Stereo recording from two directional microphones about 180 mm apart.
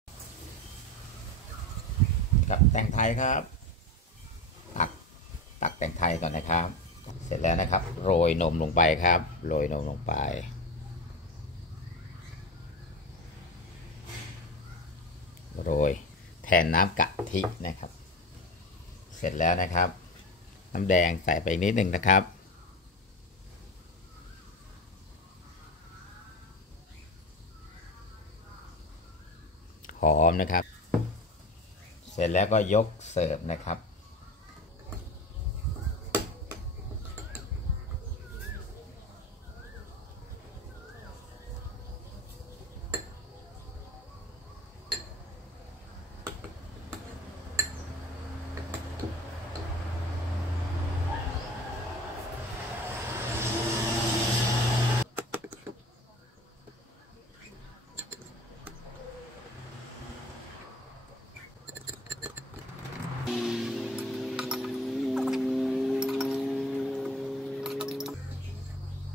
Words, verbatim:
ครับแต่งไทยครับตักตักแต่งไทยก่อนนะครับเสร็จแล้วนะครับโรยนมลงไปครับโรยนมลงไปโรยแทนน้ำกะทินะครับเสร็จแล้วนะครับน้ำแดงใส่ไปนิดหนึ่งนะครับหอมนะครับเสร็จแล้วก็ยกเสิร์ฟนะครับ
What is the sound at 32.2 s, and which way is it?
Speech, 40° left (ahead or behind).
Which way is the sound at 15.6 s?
45° left (ahead or behind).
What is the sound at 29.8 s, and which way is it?
Speech, 45° left (ahead or behind).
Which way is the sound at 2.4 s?
40° left (ahead or behind).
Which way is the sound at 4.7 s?
40° left (ahead or behind).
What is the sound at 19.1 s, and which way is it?
Speech, 45° left (ahead or behind).